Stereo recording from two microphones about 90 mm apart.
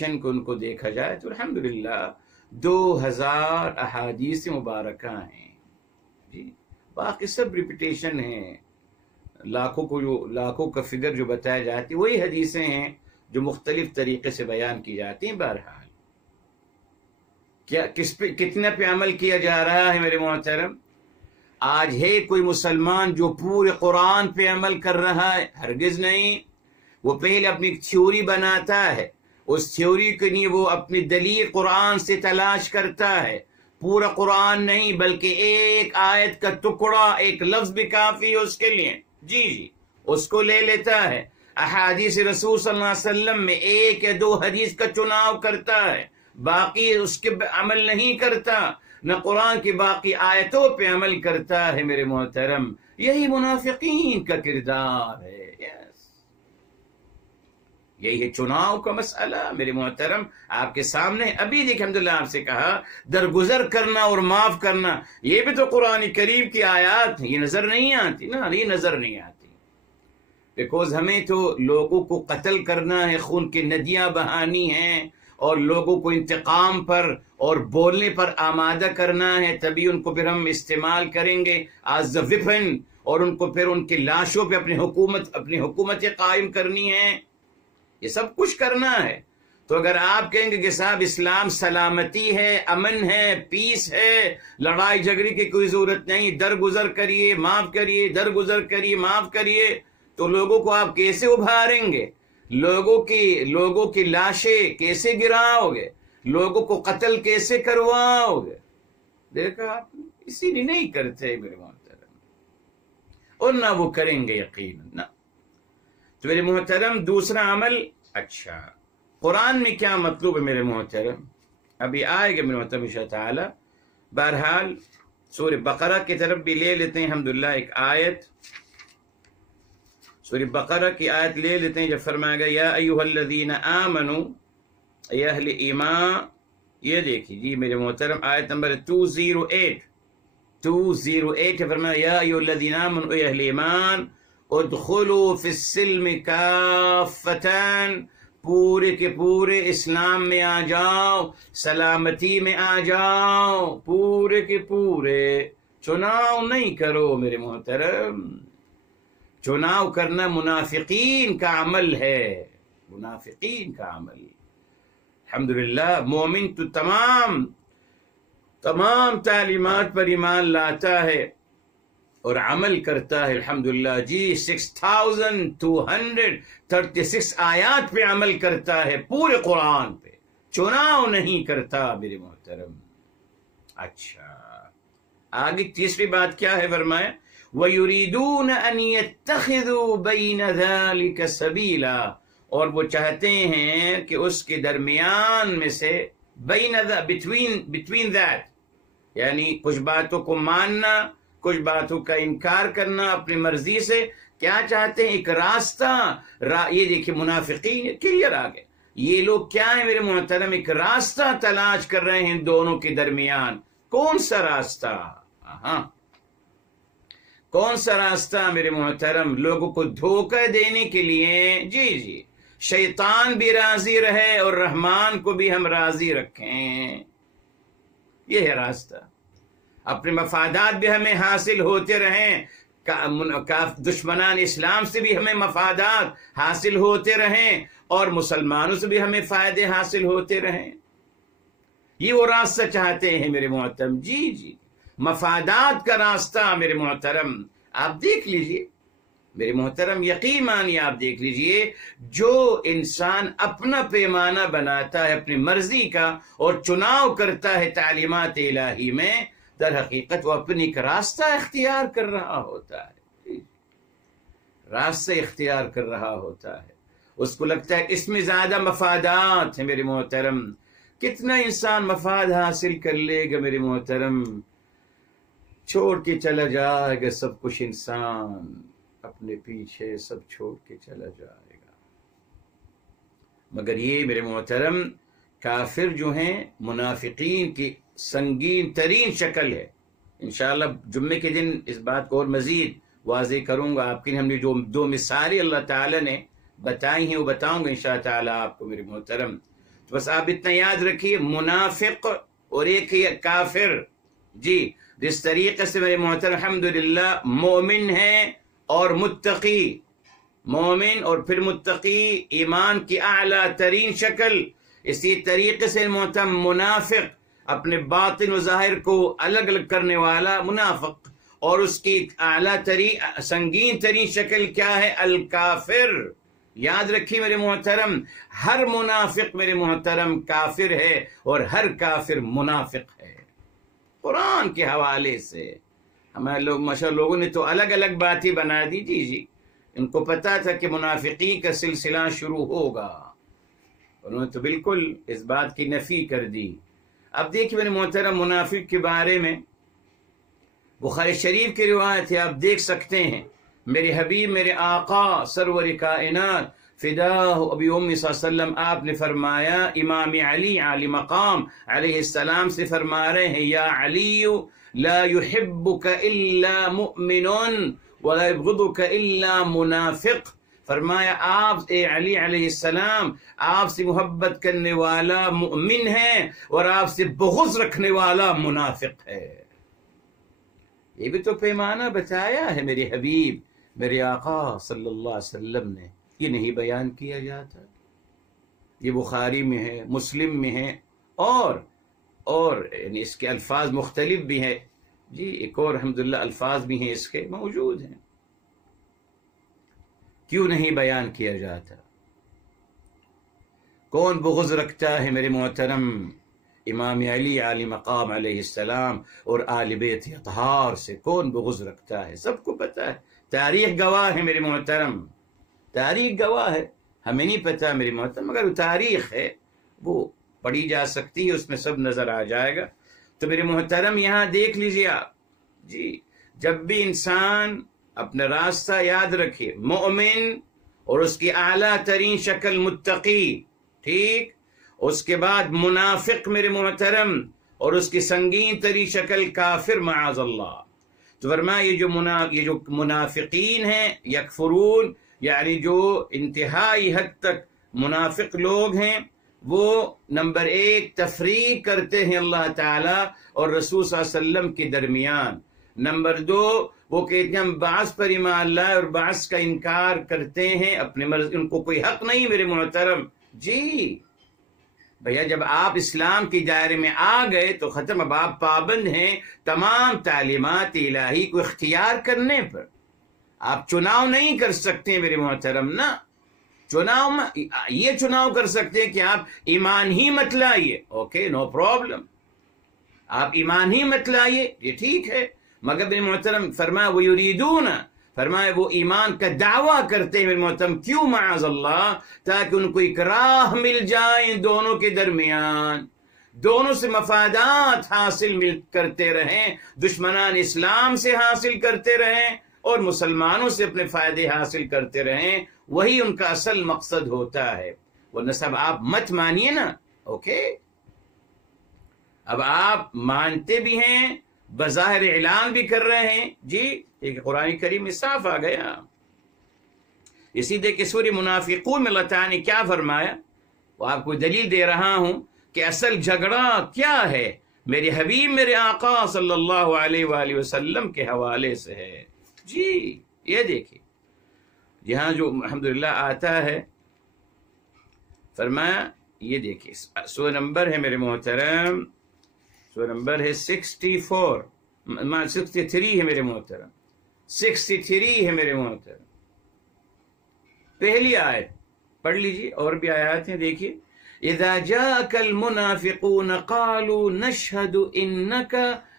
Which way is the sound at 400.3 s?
40° left (ahead or behind).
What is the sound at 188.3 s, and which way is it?
Speech, 45° left (ahead or behind).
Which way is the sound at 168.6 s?
25° left (ahead or behind).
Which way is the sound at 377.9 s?
30° left (ahead or behind).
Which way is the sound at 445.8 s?
20° left (ahead or behind).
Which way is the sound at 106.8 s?
35° left (ahead or behind).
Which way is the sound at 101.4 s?
40° left (ahead or behind).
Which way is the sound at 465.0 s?
35° left (ahead or behind).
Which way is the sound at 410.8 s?
45° left (ahead or behind).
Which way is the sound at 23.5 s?
50° left (ahead or behind).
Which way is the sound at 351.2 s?
35° left (ahead or behind).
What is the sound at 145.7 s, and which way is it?
Speech, 40° left (ahead or behind).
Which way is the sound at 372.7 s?
30° left (ahead or behind).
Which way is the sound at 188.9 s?
30° left (ahead or behind).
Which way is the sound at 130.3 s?
30° left (ahead or behind).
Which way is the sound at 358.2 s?
35° left (ahead or behind).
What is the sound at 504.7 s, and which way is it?
Speech, 20° left (ahead or behind).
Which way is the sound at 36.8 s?
45° left (ahead or behind).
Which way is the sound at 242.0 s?
25° left (ahead or behind).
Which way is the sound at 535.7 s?
20° left (ahead or behind).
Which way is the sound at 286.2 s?
30° left (ahead or behind).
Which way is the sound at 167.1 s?
20° left (ahead or behind).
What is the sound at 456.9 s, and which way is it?
Speech, 35° left (ahead or behind).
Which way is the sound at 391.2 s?
45° left (ahead or behind).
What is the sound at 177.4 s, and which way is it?
A man's voice, 30° left (ahead or behind).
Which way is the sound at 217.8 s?
45° left (ahead or behind).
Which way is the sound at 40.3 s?
30° left (ahead or behind).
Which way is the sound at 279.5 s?
25° left (ahead or behind).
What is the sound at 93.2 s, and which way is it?
A man's voice, 35° left (ahead or behind).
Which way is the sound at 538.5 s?
20° left (ahead or behind).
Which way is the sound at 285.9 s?
45° left (ahead or behind).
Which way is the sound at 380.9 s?
25° left (ahead or behind).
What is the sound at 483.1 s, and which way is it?
Speech, 35° left (ahead or behind).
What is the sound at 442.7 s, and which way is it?
Speech, 35° left (ahead or behind).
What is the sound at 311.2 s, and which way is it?
A man's voice, 40° left (ahead or behind).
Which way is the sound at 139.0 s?
15° left (ahead or behind).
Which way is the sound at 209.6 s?
35° left (ahead or behind).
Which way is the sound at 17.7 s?
30° left (ahead or behind).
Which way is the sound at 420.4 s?
30° left (ahead or behind).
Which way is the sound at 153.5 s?
35° left (ahead or behind).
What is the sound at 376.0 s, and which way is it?
A man's voice, 25° left (ahead or behind).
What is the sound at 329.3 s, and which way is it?
Speech, 35° left (ahead or behind).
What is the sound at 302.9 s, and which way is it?
A man's voice, 30° left (ahead or behind).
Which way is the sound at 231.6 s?
25° left (ahead or behind).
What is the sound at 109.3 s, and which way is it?
A man's voice, 30° left (ahead or behind).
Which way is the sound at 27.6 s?
45° left (ahead or behind).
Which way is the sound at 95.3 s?
45° left (ahead or behind).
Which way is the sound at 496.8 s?
45° left (ahead or behind).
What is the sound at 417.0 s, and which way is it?
Speech, 45° left (ahead or behind).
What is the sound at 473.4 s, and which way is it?
Speech, 35° left (ahead or behind).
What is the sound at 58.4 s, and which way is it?
Speech, 35° left (ahead or behind).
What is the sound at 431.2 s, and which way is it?
A man's voice, 30° left (ahead or behind).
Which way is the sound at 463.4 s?
50° left (ahead or behind).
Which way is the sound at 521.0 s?
20° left (ahead or behind).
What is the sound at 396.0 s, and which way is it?
Speech, 35° left (ahead or behind).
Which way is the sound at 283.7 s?
30° left (ahead or behind).